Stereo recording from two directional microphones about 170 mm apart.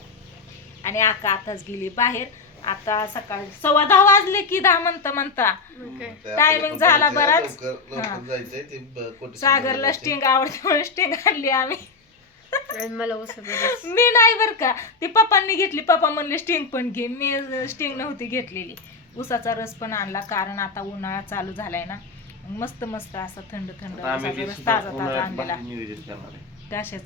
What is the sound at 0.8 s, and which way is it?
Speech, 15° left (ahead or behind).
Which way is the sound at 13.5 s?
15° left (ahead or behind).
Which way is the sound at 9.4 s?
20° left (ahead or behind).